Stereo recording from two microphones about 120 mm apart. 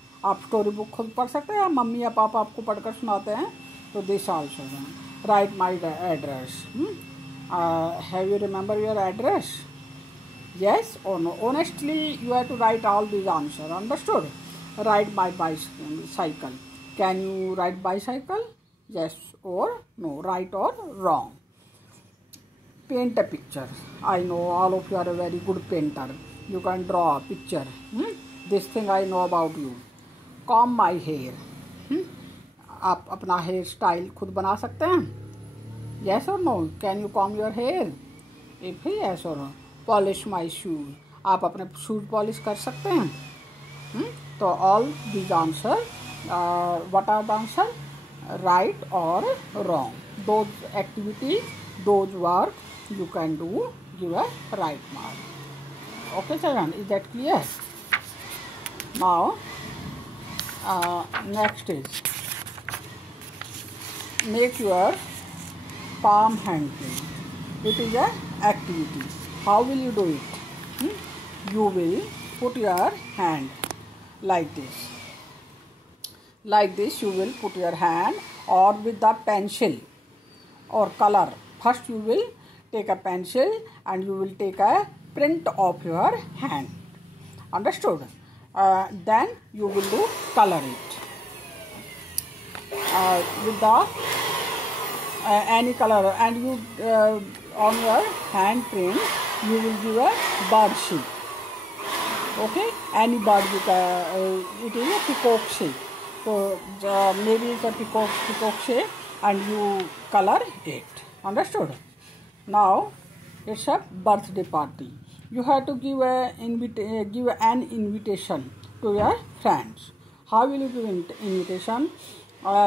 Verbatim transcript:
आप story book खुद पढ़ सकते हैं या मम्मी या पापा आपको पढ़कर सुनाते हैं तो this also right my address. Have you remember your address? Yes or no? Honestly, you have to write all these answers. Understood? Ride my bicycle. Can you ride bicycle? Yes or no? Right or wrong? Paint a picture. I know all of you are a very good painter. You can draw a picture. Hmm? This thing I know about you. Comb my hair. Hmm? आप अपना hair style खुद बना सकते हैं? Yes or no? Can you comb your hair? If yes or no? Polish my shoes, आप अपने shoes polish कर सकते हैं? hmm? तो all these answer, what are the answer? Right और wrong. Those activities, those work you can do, give a right mark. Okay children, is that clear? Now next is make your palm hand print. It is a activity. How will you do it? Hmm? You will put your hand like this. Like this you will put your hand, or with the pencil or color. First you will take a pencil and you will take a print of your hand. Understood? Uh, then you will do color it. Uh, with the uh, any color, and you uh, on your hand print you will give a bird shape. Okay, any bird with a uh, it is a peacock shape. So uh, maybe it's a peacock peacock shape, and you color it. Understood? Now it's a birthday party. You have to give a invita uh, give an invitation to your friends. How will you give an invitation? Uh,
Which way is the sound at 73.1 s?
20° right (ahead or behind).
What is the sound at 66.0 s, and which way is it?
A woman's voice, 10° right (ahead or behind).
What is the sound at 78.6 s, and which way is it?
Speech, 25° right (ahead or behind).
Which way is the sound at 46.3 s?
15° right (ahead or behind).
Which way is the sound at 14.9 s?
15° right (ahead or behind).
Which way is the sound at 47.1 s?
15° right (ahead or behind).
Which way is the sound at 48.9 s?
15° right (ahead or behind).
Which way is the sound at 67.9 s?
20° right (ahead or behind).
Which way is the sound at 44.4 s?
10° right (ahead or behind).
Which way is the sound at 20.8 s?
5° right (ahead or behind).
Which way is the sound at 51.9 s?
5° right (ahead or behind).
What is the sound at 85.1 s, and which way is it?
Speech, 35° right (ahead or behind).